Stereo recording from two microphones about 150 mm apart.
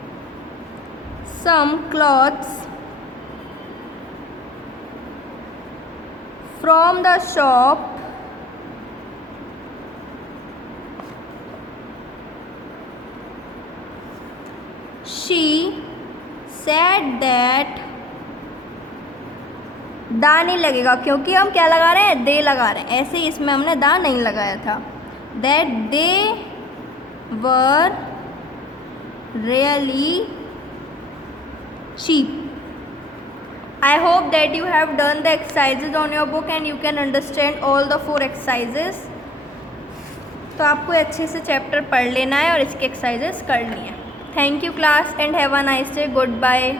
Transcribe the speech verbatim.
some clothes from the shop she said that दा नहीं लगेगा क्योंकि हम क्या लगा रहे हैं, दे लगा रहे हैं, ऐसे इसमें हमने दा नहीं लगाया था। That they were really cheap. I hope that you have done the exercises on your book and you can understand all the four exercises. तो आपको अच्छे से चैप्टर पढ़ लेना है और इसके एक्सरसाइजेस करनी है। Thank you class and have a nice day. Good bye.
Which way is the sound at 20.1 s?
20° left (ahead or behind).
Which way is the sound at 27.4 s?
30° left (ahead or behind).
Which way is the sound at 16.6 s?
30° left (ahead or behind).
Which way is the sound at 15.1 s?
35° left (ahead or behind).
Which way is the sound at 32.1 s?
30° left (ahead or behind).